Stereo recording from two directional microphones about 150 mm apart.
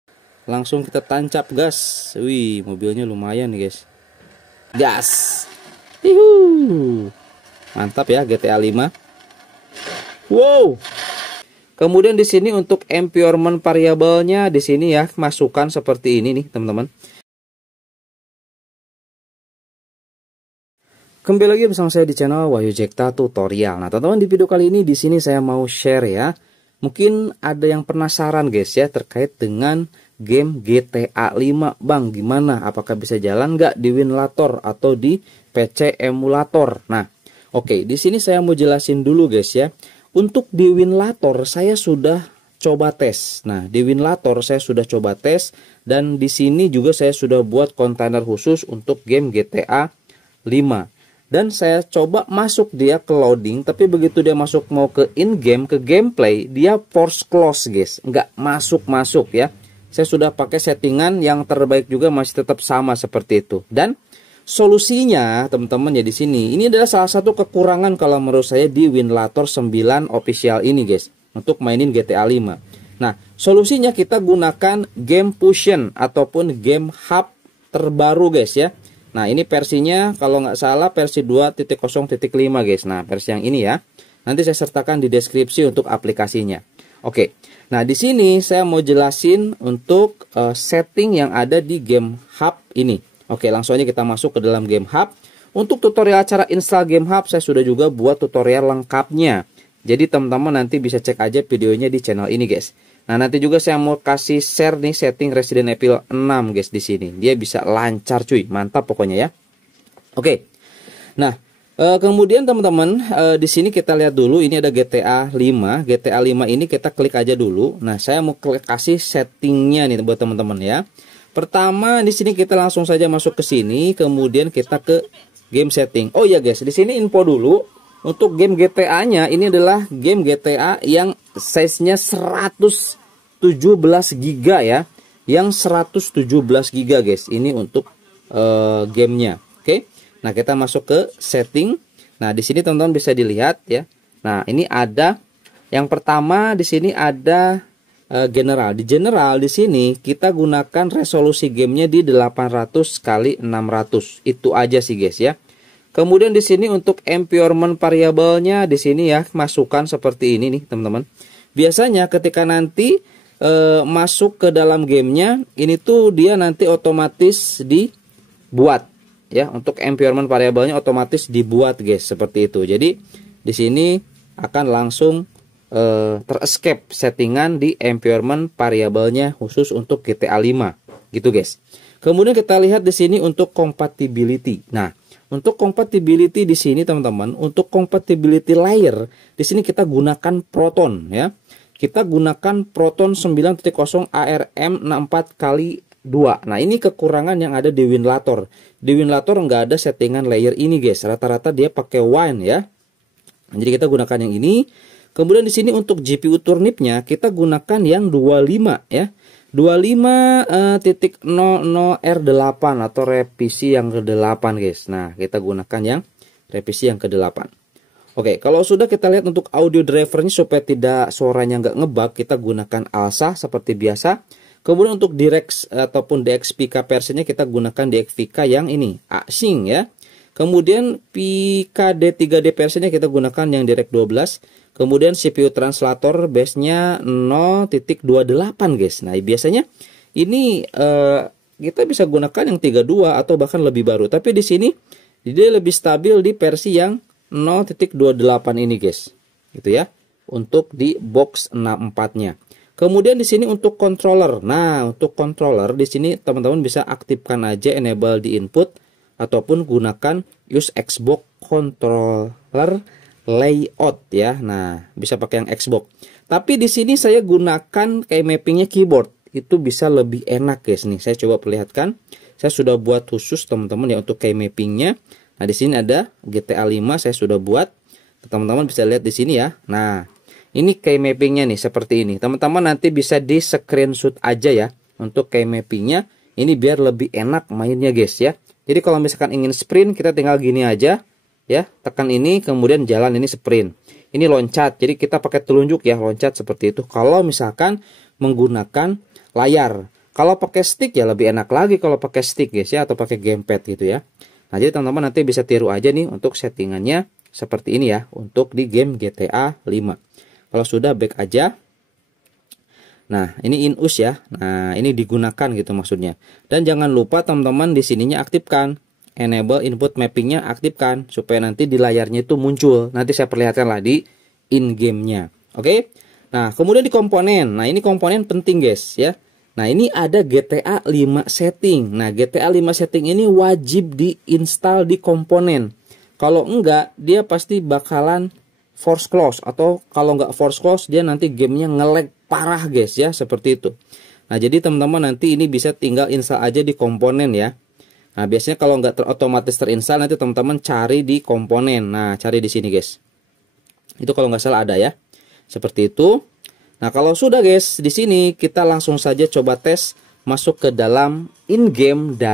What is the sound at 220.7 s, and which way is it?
Speech, 25° right (ahead or behind).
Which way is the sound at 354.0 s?
50° right (ahead or behind).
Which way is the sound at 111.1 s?
35° right (ahead or behind).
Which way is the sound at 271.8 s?
50° right (ahead or behind).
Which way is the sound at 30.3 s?
10° right (ahead or behind).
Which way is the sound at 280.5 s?
35° right (ahead or behind).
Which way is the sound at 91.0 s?
10° right (ahead or behind).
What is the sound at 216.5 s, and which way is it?
Speech, 45° right (ahead or behind).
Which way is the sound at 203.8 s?
45° right (ahead or behind).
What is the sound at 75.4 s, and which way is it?
Speech, 10° right (ahead or behind).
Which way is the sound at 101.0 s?
20° right (ahead or behind).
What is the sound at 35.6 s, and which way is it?
Speech, 15° right (ahead or behind).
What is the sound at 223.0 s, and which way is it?
Speech, 30° right (ahead or behind).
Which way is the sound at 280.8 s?
10° right (ahead or behind).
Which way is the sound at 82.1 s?
20° right (ahead or behind).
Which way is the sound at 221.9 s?
40° right (ahead or behind).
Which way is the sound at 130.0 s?
35° right (ahead or behind).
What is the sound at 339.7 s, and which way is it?
Speech, 35° right (ahead or behind).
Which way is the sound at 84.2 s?
40° right (ahead or behind).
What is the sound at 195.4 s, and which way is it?
Speech, 20° right (ahead or behind).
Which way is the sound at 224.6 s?
30° right (ahead or behind).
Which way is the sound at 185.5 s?
45° right (ahead or behind).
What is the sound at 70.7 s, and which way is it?
Speech, 30° right (ahead or behind).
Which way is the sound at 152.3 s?
Centre (ahead or behind).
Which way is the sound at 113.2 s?
45° right (ahead or behind).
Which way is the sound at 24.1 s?
25° right (ahead or behind).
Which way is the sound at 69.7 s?
20° right (ahead or behind).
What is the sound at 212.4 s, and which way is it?
Speech, 20° right (ahead or behind).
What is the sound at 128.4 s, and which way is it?
Speech, 25° right (ahead or behind).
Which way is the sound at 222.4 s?
55° right (ahead or behind).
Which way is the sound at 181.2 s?
10° right (ahead or behind).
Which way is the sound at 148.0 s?
35° right (ahead or behind).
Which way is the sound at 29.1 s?
20° right (ahead or behind).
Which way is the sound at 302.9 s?
25° right (ahead or behind).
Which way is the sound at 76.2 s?
30° right (ahead or behind).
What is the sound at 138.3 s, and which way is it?
Speech, 45° right (ahead or behind).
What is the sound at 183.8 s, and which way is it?
Speech, 25° right (ahead or behind).